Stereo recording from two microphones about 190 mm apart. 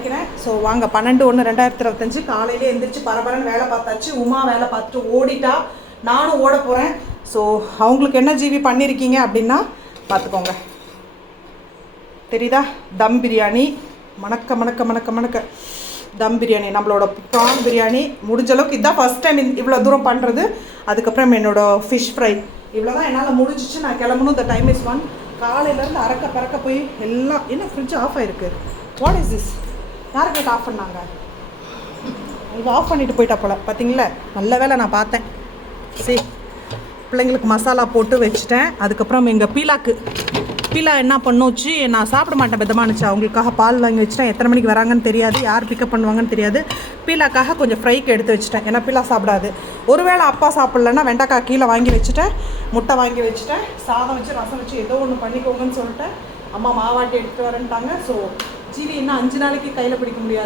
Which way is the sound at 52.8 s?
25° left (ahead or behind).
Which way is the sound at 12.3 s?
25° right (ahead or behind).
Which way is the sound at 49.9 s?
10° left (ahead or behind).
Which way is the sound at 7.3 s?
10° right (ahead or behind).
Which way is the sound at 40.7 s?
25° right (ahead or behind).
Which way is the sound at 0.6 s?
5° left (ahead or behind).